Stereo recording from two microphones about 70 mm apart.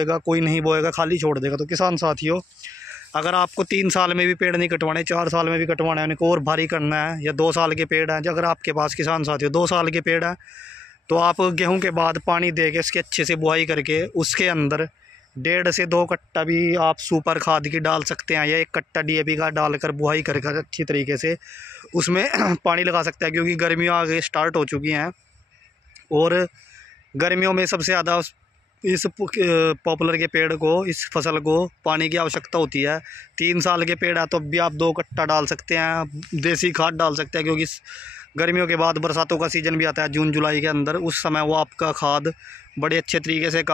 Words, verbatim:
कोई नहीं बोएगा, खाली छोड़ देगा। तो किसान साथियों, अगर आपको तीन साल में भी पेड़ नहीं कटवाने, चार साल में भी कटवाना है, उनको और भारी करना है, या दो साल के पेड़ हैं, अगर आपके पास किसान साथियों दो साल के पेड़ हैं, तो आप गेहूं के बाद पानी दे के इसके अच्छे से बुआई करके उसके अंदर डेढ़ से दो कट्टा भी आप सुपर खाद की डाल सकते हैं, या एक कट्टा डी ए पी का डालकर बुआई कर कर अच्छी तरीके से उसमें पानी लगा सकते हैं। क्योंकि गर्मियों आगे स्टार्ट हो चुकी हैं और गर्मियों में सबसे ज़्यादा इस पॉपुलर के पेड़ को, इस फसल को पानी की आवश्यकता होती है। तीन साल के पेड़ है तो भी आप दो कट्टा डाल सकते हैं, देसी खाद डाल सकते हैं, क्योंकि गर्मियों के बाद बरसातों का सीज़न भी आता है जून जुलाई के अंदर, उस समय वो आपका खाद बड़े अच्छे तरीके से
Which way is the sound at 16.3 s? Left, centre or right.
Right.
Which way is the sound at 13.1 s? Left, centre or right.
Centre.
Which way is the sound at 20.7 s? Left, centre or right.
Right.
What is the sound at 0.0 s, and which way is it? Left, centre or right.
Speech, right.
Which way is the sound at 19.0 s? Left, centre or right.
Right.